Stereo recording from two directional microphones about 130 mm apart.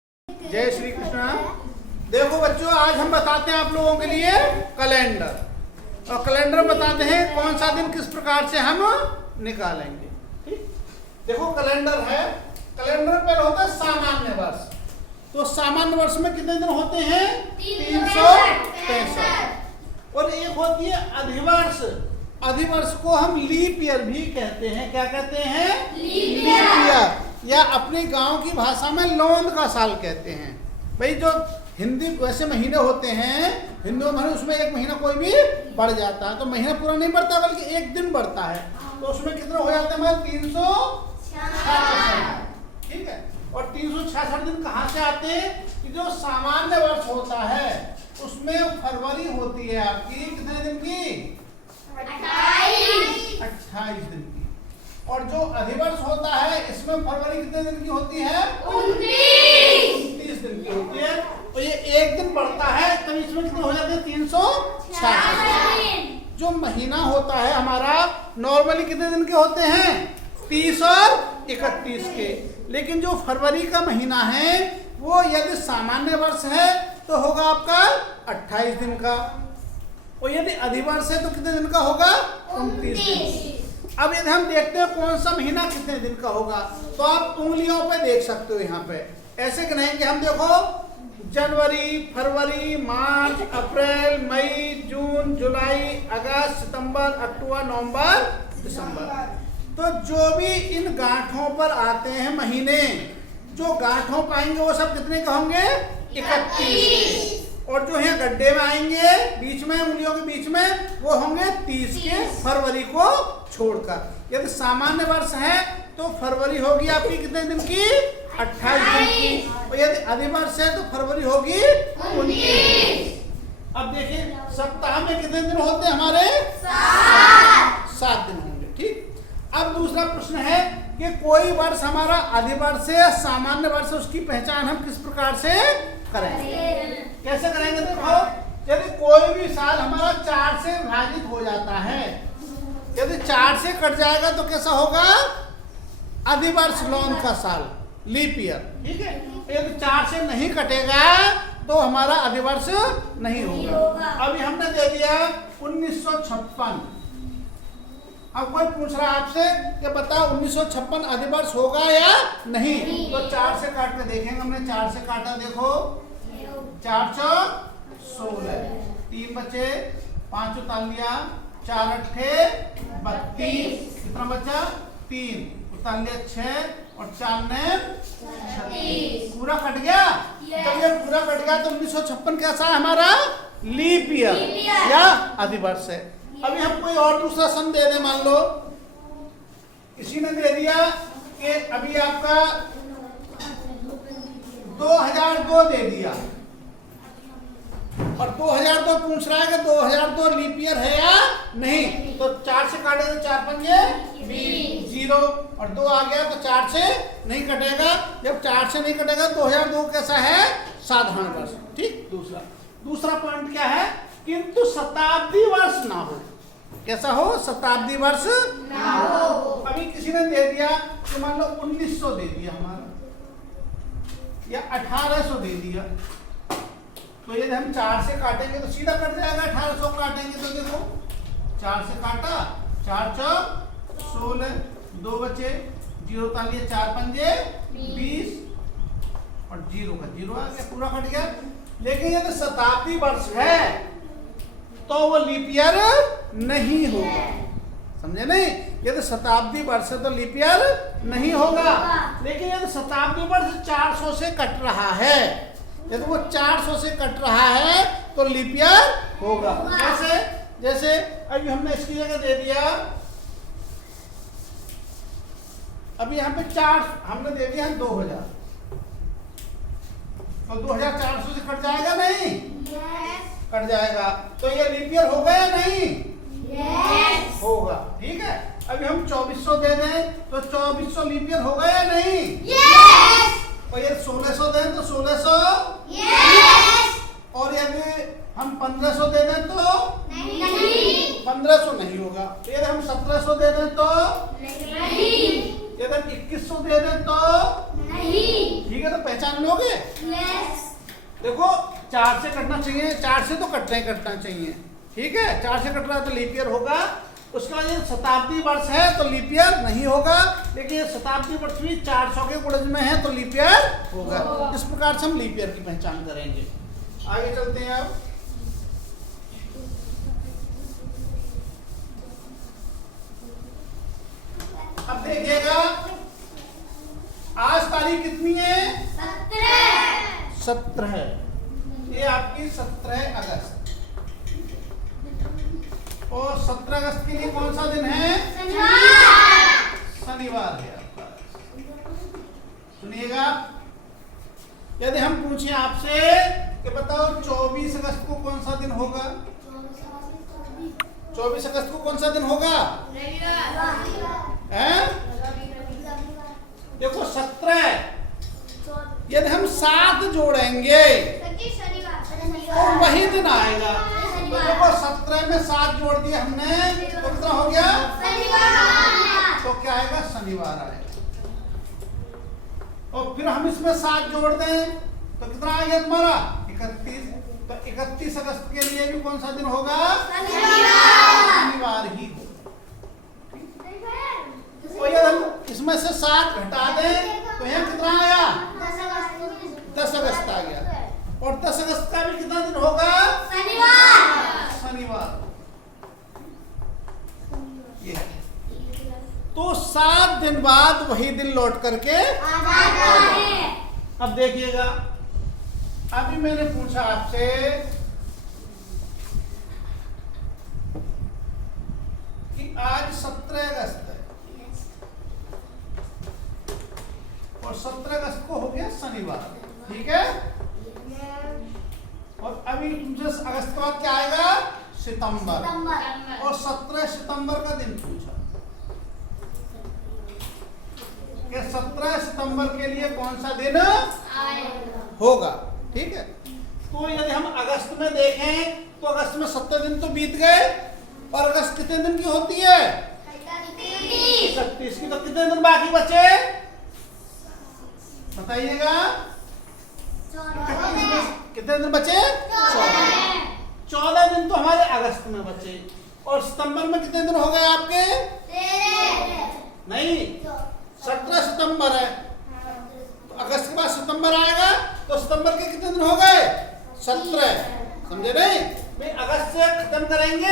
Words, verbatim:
जय श्री कृष्ण। देखो बच्चों, आज हम बताते हैं आप लोगों के लिए कैलेंडर, और कैलेंडर बताते हैं कौन सा दिन किस प्रकार से हम निकालेंगे। ठीक, देखो कैलेंडर है, कैलेंडर पर होता है सामान्य वर्ष। तो सामान्य वर्ष में कितने दिन होते हैं? तीन सौ पैंसठ। और एक होती है अधिवर्ष। अधिवर्ष को हम लीप ईयर भी कहते हैं। क्या कहते हैं? लीप ईयर, या अपने गांव की भाषा में लौंद का साल कहते हैं। भाई जो हिंदी वैसे महीने होते हैं हिंदू में, उसमें एक महीना कोई भी बढ़ जाता है तो महीना पूरा नहीं बढ़ता बल्कि एक दिन बढ़ता है, तो उसमें कितना हो जाता है हमारे तीन सौ छियासठ। ठीक है, और तीन सौ छियासठ दिन कहाँ से आते हैं कि जो सामान्य वर्ष होता है उसमें फरवरी होती है आपकी कितने दिन की? अट्ठाईस अट्ठाईस दिन की। और जो अधिवर्ष होता है इसमें फरवरी कितने दिन की होती है? उनतीस दिन की होती है। तो ये एक दिन बढ़ता है तब इसमें कितने हो जाते हैं? तीन सौ छियासठ। जो महीना होता है हमारा नॉर्मली कितने दिन के होते हैं? तीस और इकतीस के। लेकिन जो फरवरी का महीना है वो यदि सामान्य वर्ष है तो होगा आपका अट्ठाईस दिन का, और यदि अधिवर्ष है तो कितने दिन का होगा? उनतीस दिन। अब यदि हम देखते हैं कौन सा महीना कितने दिन का होगा तो आप उंगलियों पे देख सकते हो। यहाँ पे ऐसे गिनाएंगे हम, देखो जनवरी, फरवरी, मार्च, अप्रैल, मई, जून, जुलाई, अगस्त, सितंबर, अक्टूबर, नवंबर, दिसंबर। तो जो भी इन गांठों पर आते हैं महीने, जो गांठों पाएंगे वो सब कितने का होंगे? इकतीस। और जो है गड्ढे में आएंगे बीच में, उंगलियों के बीच में, वो होंगे तीस के, फरवरी को छोड़कर। यदि सामान्य वर्ष है तो फरवरी होगी आपकी कितने दिन की? अट्ठाईस दिन की। और यदि अधिवर्ष है तो फरवरी होगी उनतीस। अब देखिए सप्ताह में कितने दिन होते हैं हमारे? सात सात दिन होंगे। ठीक, अब दूसरा प्रश्न है कि कोई वर्ष हमारा अधिवर्ष है, सामान्य वर्ष, उसकी पहचान हम किस प्रकार से करेंगे? कैसे करेंगे? देखो, यदि कोई भी साल हमारा चार से विभाजित हो जाता है, यदि चार से कट जाएगा तो कैसा होगा? अधिवर्ष, लौंद का साल, लीप ईयर। ठीक है, यदि चार से नहीं कटेगा तो हमारा अधिवर्ष नहीं होगा। अभी हमने दे दिया उन्नीस सौ छप्पन। अब कोई पूछ रहा है आपसे कि बताओ उन्नीस सौ छप्पन अधिवर्ष होगा या नहीं, नहीं। तो चार से काट के देखेंगे। हमने चार से काटा, देखो चार सौ सोलह, तीन बचे, पांच उतार लिया, चार अट्ठे बत्तीस, कितना बचा? तीन उतार लिया, छह और चार ने छत्तीस। पूरा कट गया। जब ये पूरा कट गया तो उन्नीस सौ छप्पन कैसा है हमारा? लीप ईयर या अधिवर्ष है। अभी हम कोई और दूसरा सन दे दे, मान लो किसी ने दे दिया कि अभी आपका दो हजार दो दे दिया, और दो हजार दो पूछ रहा है कि दो हजार दो लीप ईयर है या नहीं, तो चार से काटे तो चार पंजे बीस, जीरो, और दो आ गया तो चार से नहीं कटेगा। जब चार से नहीं कटेगा दो हजार दो कैसा है? साधारण वर्ष। ठीक, दूसरा दूसरा पॉइंट क्या है? किंतु शताब्दी वर्ष ना हो। कैसा हो? शताब्दी वर्ष ना हो। अभी किसी ने दे दिया कि मान लो उन्नीस सौ दे दिया हमारा, या अठारह सौ दे दिया, तो यदि हम चार से काटेंगे तो सीधा कट जाएगा। अठारह सौ काटेंगे तो देखो चार से काटा, चार चौक सोलह, दो बचे, जीरो उतार लिए, चार पंजे बीस, और जीरो का जीरो आ गया, पूरा कट गया। लेकिन यदि शताब्दी वर्ष है तो वो लीप ईयर नहीं होगा। समझे नहीं? यदि शताब्दी वर्ष है तो लीप ईयर नहीं होगा। लेकिन यदि शताब्दी वर्ष चार सौ से कट रहा है, यदि वो चार सौ से कट रहा है तो लीप ईयर होगा। कैसे? जैसे अभी हमने इसकी जगह दे दिया, अभी यहाँ पे चार हमने दे दिया दो हजार, तो दो हजार चार सौ से कट जाएगा नहीं? yes. कट जाएगा, तो ये लीप ईयर होगा या नहीं? yes. होगा। ठीक है, अभी हम चौबीस सौ दे दें तो चौबीस सौ लीप ईयर होगा या नहीं? yes. और ये सोलह सौ दें तो सोलह सौ yes. और यदि हम पंद्रह सौ दे दें तो नहीं, पंद्रह सौ नहीं होगा। यदि हम सत्रह सौ दे दें तो नहीं, यदि हम इक्कीस सौ दे दें तो नहीं। ठीक है, तो पहचान लोगे? yes. देखो चार से कटना चाहिए, चार से तो कटना ही कटना चाहिए। ठीक है, चार से कट रहा है तो लीप ईयर होगा। उसके बाद ये शताब्दी वर्ष है तो लीप ईयर नहीं होगा, लेकिन ये शताब्दी वर्ष भी चार सौ के गुणज में है तो लीप ईयर होगा। इस प्रकार से हम लीप ईयर की पहचान करेंगे। आगे चलते हैं अब। अब देखिएगा, आज तारीख कितनी है? सत्रह। सत्रह, ये आपकी सत्रह अगस्त। और सत्रह अगस्त के लिए कौन सा दिन है? शनिवार। शनिवार है आपका। सुनिएगा, यदि हम पूछें आपसे कि बताओ चौबीस अगस्त को कौन सा दिन होगा? चौबीस अगस्त को कौन सा दिन होगा? हैं? देखो सत्रह, यदि हम सात जोड़ेंगे तो वही दिन आएगा। तो देखो सत्रह में सात जोड़ दिए हमने तो कितना हो गया? तो क्या आएगा? शनिवार आएगा। और फिर हम इसमें सात जोड़ दें तो कितना आ गया तुम्हारा? इकतीस। तो इकतीस अगस्त के लिए भी कौन सा दिन होगा? शनिवार ही होगा। तो यदि हम इसमें से सात घटा दें तो यहाँ कितना आया? दस अगस्त आ गया। और दस अगस्त का भी कितना दिन होगा? शनिवार। शनिवार ये है। तो सात दिन बाद वही दिन लौट करके आएगा। अब देखिएगा, अभी मैंने पूछा आपसे कि आज सत्रह अगस्त है और सत्रह अगस्त को हो गया शनिवार। ठीक है, और अभी तुमसे अगस्त के बाद क्या आएगा? सितंबर। और सत्रह सितंबर का दिन पूछा कि सत्रह सितंबर के लिए कौन सा दिन होगा। ठीक है, तो यदि हम अगस्त में देखें तो अगस्त में सत्तर दिन तो बीत गए, और अगस्त कितने दिन की होती है? इकतीस की। तो कितने दिन बाकी बचे बताइएगा? कितने दिन बचे? चौदह दिन तो हमारे अगस्त में बचे। और सितंबर में कितने दिन हो गए आपके? नहीं, सत्रह सितंबर है तो अगस्त के बाद सितंबर आएगा, तो सितंबर के कितने दिन हो गए? सत्रह। समझे नहीं? अगस्त से खत्म करेंगे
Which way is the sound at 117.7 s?
10° left (ahead or behind).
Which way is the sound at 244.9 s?
Centre (ahead or behind).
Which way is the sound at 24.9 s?
10° left (ahead or behind).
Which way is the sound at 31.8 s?
30° left (ahead or behind).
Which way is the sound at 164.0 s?
20° left (ahead or behind).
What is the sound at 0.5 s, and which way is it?
Speech, 10° left (ahead or behind).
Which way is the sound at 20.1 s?
25° left (ahead or behind).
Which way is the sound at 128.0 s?
45° left (ahead or behind).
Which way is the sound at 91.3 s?
15° left (ahead or behind).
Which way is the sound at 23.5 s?
30° left (ahead or behind).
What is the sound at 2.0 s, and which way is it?
A man's voice, 25° left (ahead or behind).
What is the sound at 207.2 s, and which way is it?
A woman's voice, 50° left (ahead or behind).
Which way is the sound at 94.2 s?
10° left (ahead or behind).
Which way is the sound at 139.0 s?
5° left (ahead or behind).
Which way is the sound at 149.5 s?
10° left (ahead or behind).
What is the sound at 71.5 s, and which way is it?
A man's voice, 5° left (ahead or behind).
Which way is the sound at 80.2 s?
25° left (ahead or behind).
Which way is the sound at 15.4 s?
50° left (ahead or behind).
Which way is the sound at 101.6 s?
20° left (ahead or behind).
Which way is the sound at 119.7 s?
25° left (ahead or behind).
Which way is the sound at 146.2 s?
30° left (ahead or behind).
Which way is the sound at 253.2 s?
5° left (ahead or behind).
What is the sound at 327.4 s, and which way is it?
Speech, 15° left (ahead or behind).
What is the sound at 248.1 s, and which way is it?
A woman's voice, 20° left (ahead or behind).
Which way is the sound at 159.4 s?
40° left (ahead or behind).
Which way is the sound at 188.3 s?
40° left (ahead or behind).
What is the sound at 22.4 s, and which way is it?
A man's voice, 40° left (ahead or behind).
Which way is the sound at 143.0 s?
5° left (ahead or behind).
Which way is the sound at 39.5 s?
25° left (ahead or behind).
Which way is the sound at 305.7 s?
10° left (ahead or behind).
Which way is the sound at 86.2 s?
35° left (ahead or behind).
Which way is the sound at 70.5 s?
5° right (ahead or behind).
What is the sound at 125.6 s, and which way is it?
Speech, 40° left (ahead or behind).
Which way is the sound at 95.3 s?
15° left (ahead or behind).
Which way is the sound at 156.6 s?
20° left (ahead or behind).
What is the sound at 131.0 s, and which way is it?
A man's voice, 20° left (ahead or behind).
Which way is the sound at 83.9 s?
20° left (ahead or behind).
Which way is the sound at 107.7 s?
15° left (ahead or behind).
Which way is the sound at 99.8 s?
25° left (ahead or behind).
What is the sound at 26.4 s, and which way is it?
A woman's voice, 30° left (ahead or behind).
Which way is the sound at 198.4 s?
55° left (ahead or behind).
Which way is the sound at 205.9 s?
40° left (ahead or behind).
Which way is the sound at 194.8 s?
25° left (ahead or behind).